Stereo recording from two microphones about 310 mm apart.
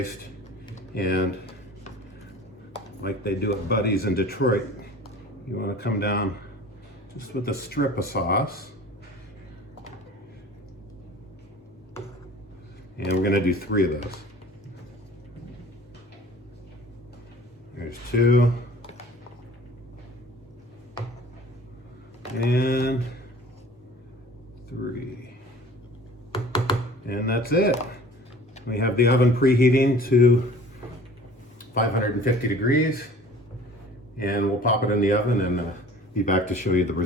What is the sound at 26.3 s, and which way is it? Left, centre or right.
Computer keyboard, centre.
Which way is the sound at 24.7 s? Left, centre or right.
Left.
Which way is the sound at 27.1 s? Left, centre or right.
Left.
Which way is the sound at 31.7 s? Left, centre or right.
Left.